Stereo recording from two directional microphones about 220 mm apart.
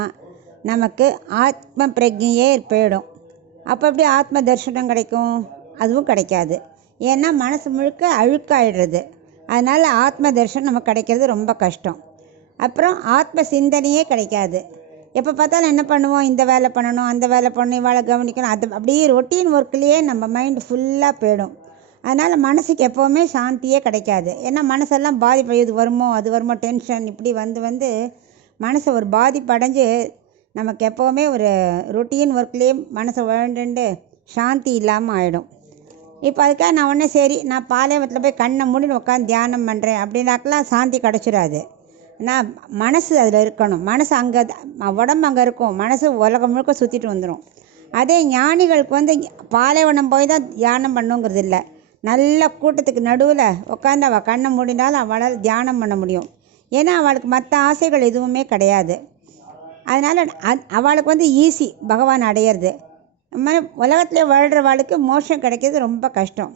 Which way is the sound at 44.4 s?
40° right (ahead or behind).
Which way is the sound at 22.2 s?
45° right (ahead or behind).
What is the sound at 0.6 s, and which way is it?
Speech, 45° right (ahead or behind).